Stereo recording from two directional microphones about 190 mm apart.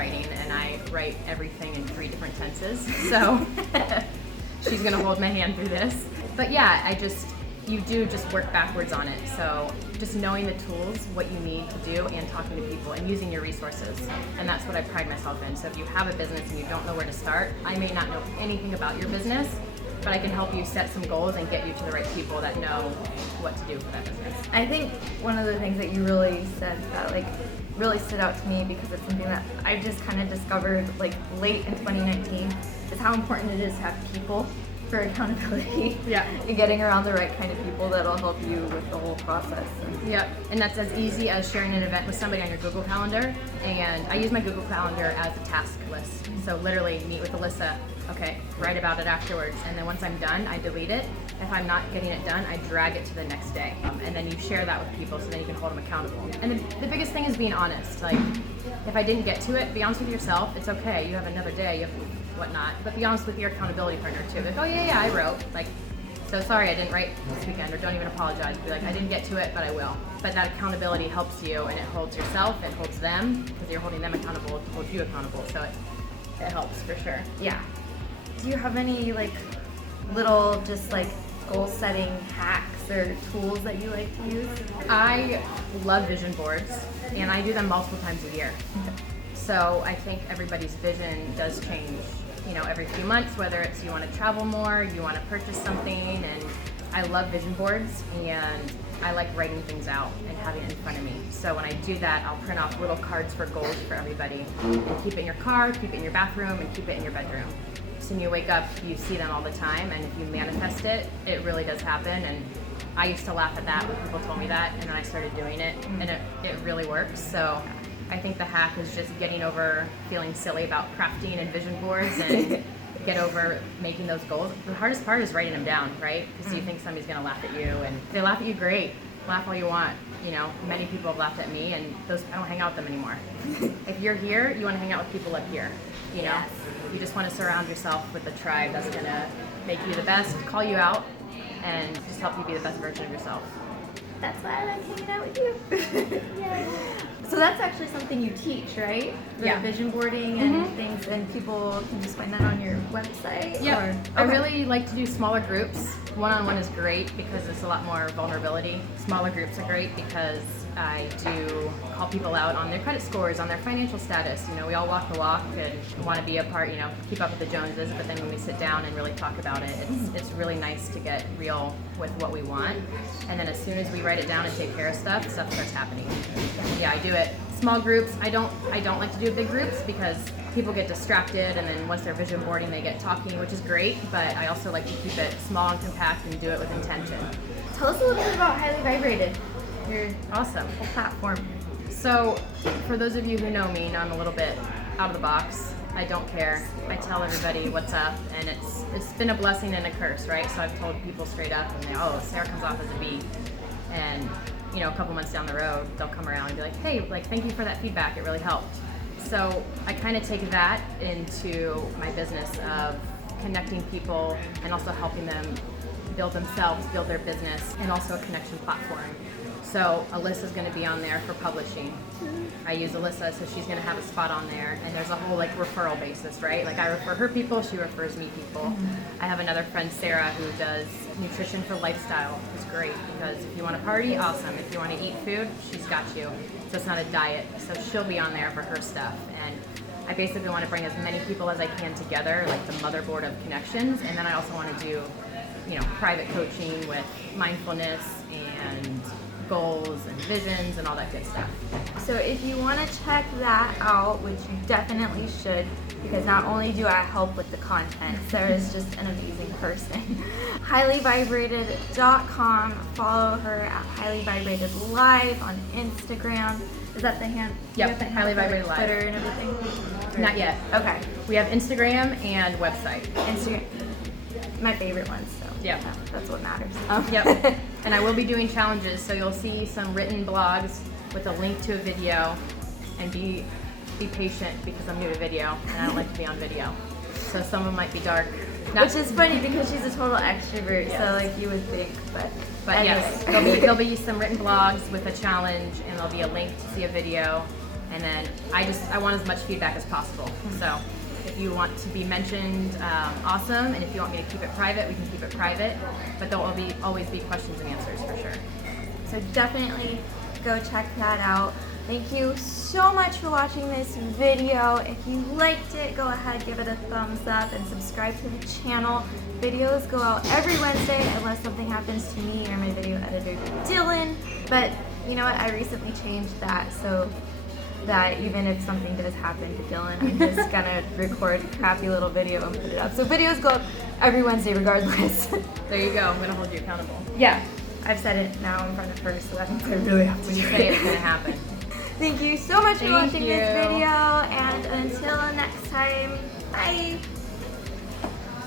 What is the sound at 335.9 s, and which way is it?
Speech, 15° right (ahead or behind).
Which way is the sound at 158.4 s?
15° right (ahead or behind).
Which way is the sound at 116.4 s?
15° right (ahead or behind).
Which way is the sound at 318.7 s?
15° left (ahead or behind).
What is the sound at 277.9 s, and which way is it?
A woman's voice, 15° right (ahead or behind).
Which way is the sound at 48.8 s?
15° right (ahead or behind).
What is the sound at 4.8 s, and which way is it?
A woman's voice, 15° right (ahead or behind).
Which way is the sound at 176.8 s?
15° right (ahead or behind).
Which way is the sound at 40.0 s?
15° right (ahead or behind).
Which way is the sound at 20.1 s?
10° right (ahead or behind).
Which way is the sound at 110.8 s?
15° right (ahead or behind).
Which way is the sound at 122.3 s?
15° left (ahead or behind).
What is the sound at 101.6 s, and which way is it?
Speech, 15° right (ahead or behind).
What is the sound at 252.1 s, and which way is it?
A woman's voice, 15° left (ahead or behind).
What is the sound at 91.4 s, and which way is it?
A woman's voice, 15° right (ahead or behind).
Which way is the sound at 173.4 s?
15° right (ahead or behind).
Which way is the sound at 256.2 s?
15° left (ahead or behind).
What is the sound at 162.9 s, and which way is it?
A woman's voice, 15° right (ahead or behind).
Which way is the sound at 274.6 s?
15° left (ahead or behind).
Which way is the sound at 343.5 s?
15° left (ahead or behind).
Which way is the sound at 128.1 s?
15° right (ahead or behind).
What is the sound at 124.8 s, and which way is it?
A woman's voice, 10° right (ahead or behind).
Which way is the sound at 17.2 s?
15° right (ahead or behind).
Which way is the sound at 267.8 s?
15° right (ahead or behind).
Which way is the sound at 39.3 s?
15° left (ahead or behind).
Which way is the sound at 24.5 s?
15° left (ahead or behind).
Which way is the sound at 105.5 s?
15° right (ahead or behind).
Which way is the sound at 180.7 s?
15° right (ahead or behind).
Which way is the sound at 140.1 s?
15° right (ahead or behind).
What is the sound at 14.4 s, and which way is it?
A woman's voice, 15° right (ahead or behind).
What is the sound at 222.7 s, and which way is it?
A woman's voice, 15° right (ahead or behind).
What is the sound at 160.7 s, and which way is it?
A woman's voice, 15° right (ahead or behind).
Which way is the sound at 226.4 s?
15° right (ahead or behind).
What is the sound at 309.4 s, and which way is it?
Speech, 15° left (ahead or behind).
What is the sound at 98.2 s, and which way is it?
Speech, 15° right (ahead or behind).